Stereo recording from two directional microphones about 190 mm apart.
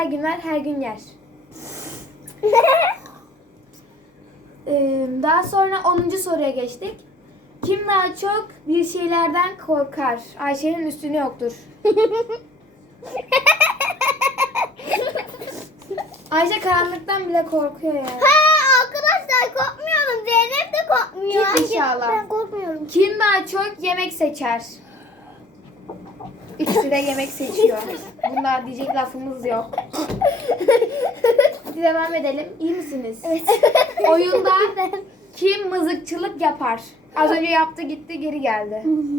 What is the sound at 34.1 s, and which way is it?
A child's voice, 10° right (ahead or behind).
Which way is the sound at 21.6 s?
10° right (ahead or behind).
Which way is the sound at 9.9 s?
5° right (ahead or behind).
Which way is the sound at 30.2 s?
20° left (ahead or behind).